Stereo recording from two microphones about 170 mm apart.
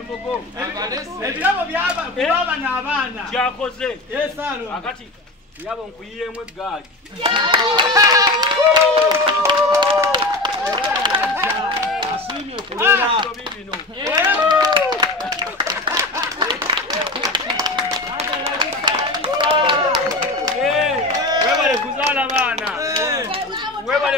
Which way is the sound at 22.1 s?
10° right (ahead or behind).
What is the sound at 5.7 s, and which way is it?
Speech, centre (ahead or behind).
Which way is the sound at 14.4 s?
25° right (ahead or behind).